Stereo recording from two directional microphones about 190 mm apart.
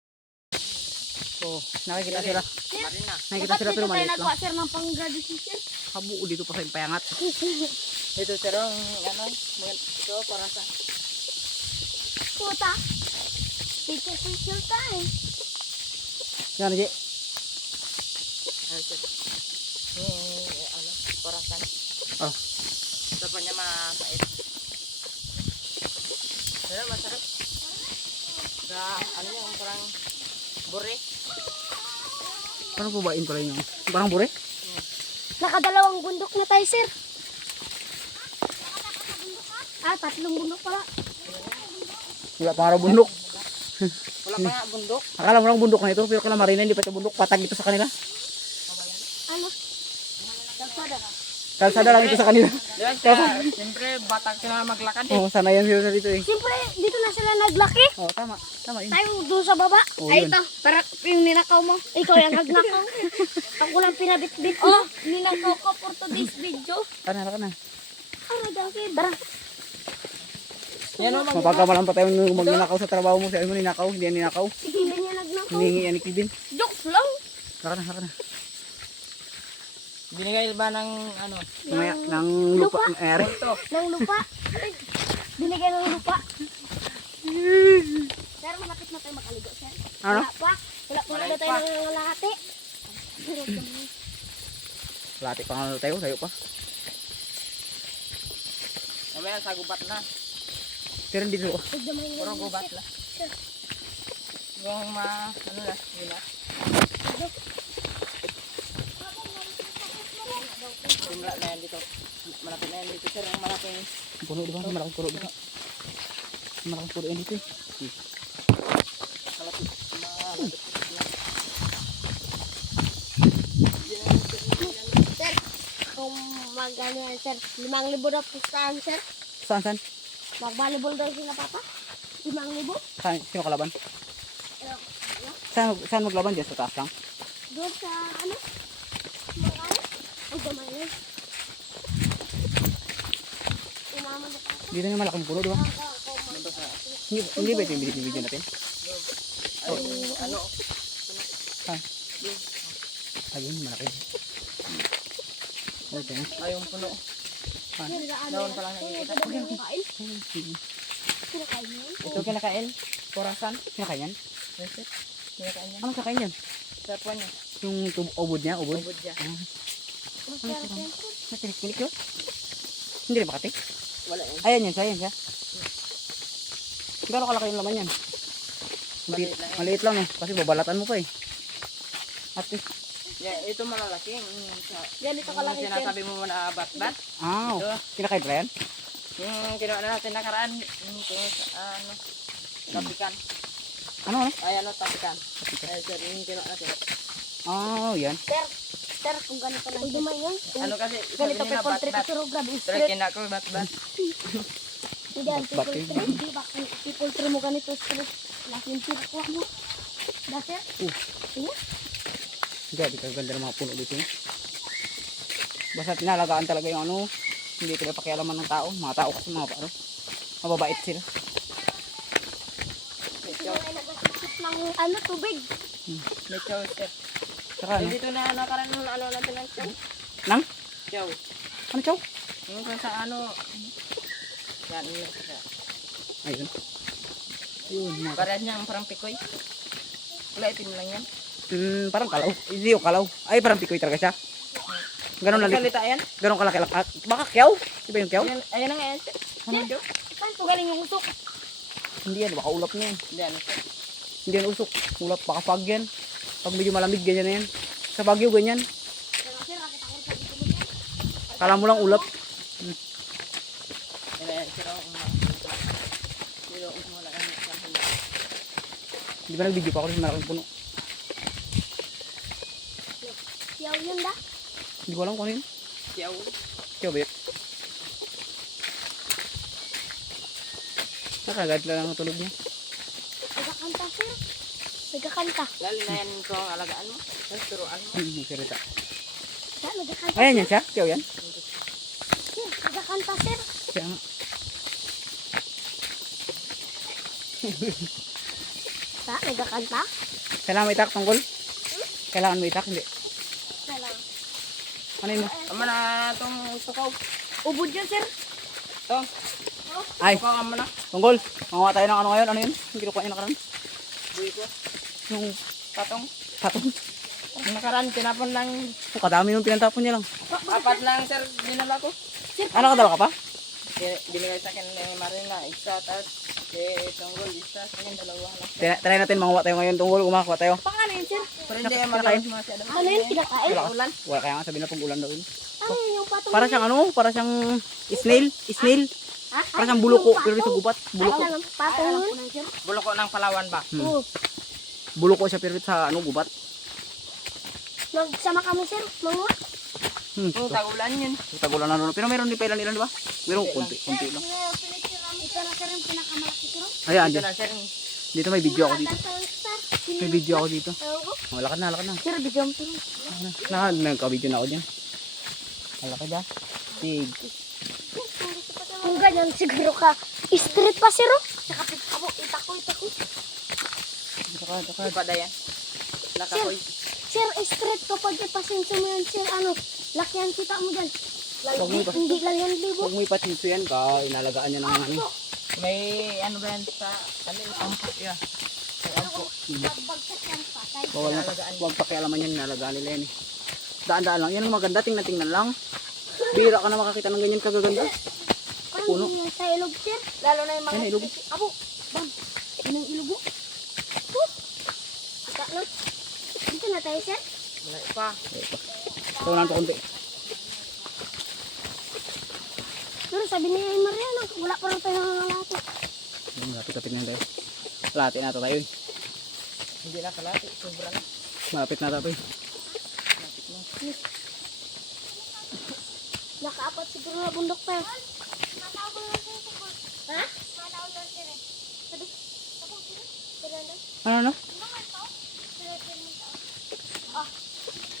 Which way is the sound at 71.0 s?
20° right (ahead or behind).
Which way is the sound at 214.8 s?
55° left (ahead or behind).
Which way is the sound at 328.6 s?
5° left (ahead or behind).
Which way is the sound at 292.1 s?
65° left (ahead or behind).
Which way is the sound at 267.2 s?
50° left (ahead or behind).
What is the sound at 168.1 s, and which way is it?
Speech, 15° right (ahead or behind).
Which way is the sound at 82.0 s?
15° right (ahead or behind).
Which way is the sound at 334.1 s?
5° left (ahead or behind).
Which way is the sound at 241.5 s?
5° left (ahead or behind).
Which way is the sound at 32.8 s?
15° right (ahead or behind).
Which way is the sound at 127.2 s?
30° right (ahead or behind).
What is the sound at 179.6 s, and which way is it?
Speech, 10° right (ahead or behind).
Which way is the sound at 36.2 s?
35° left (ahead or behind).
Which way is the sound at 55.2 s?
15° right (ahead or behind).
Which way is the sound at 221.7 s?
65° left (ahead or behind).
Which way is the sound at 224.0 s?
75° left (ahead or behind).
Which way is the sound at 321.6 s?
45° left (ahead or behind).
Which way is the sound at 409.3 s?
30° right (ahead or behind).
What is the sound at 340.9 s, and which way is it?
Speech, 30° right (ahead or behind).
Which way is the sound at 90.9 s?
35° left (ahead or behind).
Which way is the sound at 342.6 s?
10° left (ahead or behind).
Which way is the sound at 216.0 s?
10° right (ahead or behind).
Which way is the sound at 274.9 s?
5° right (ahead or behind).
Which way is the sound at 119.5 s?
30° left (ahead or behind).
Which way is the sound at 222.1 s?
65° left (ahead or behind).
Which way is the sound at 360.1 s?
10° right (ahead or behind).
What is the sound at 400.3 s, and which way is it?
Speech, 20° right (ahead or behind).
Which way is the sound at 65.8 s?
30° left (ahead or behind).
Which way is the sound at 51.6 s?
15° right (ahead or behind).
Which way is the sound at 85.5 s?
25° left (ahead or behind).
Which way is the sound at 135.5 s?
15° right (ahead or behind).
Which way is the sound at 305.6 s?
10° right (ahead or behind).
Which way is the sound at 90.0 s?
Centre (ahead or behind).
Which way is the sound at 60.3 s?
50° left (ahead or behind).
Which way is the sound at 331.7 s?
15° left (ahead or behind).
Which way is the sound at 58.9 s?
40° left (ahead or behind).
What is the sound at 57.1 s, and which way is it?
Speech, 30° left (ahead or behind).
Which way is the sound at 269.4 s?
10° right (ahead or behind).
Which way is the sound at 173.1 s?
10° right (ahead or behind).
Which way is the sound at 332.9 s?
30° right (ahead or behind).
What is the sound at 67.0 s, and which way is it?
Speech, 10° right (ahead or behind).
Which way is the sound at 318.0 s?
10° left (ahead or behind).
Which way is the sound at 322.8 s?
5° left (ahead or behind).